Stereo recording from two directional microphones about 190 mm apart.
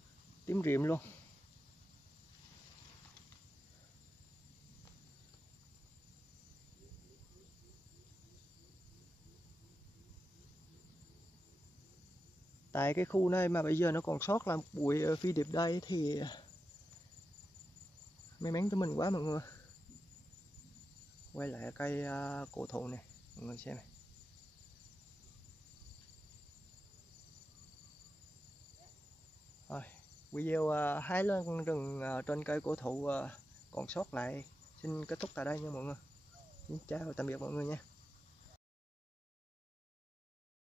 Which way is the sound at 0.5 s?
10° left (ahead or behind).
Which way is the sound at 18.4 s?
20° left (ahead or behind).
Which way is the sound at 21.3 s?
10° left (ahead or behind).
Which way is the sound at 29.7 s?
10° left (ahead or behind).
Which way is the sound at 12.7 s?
10° left (ahead or behind).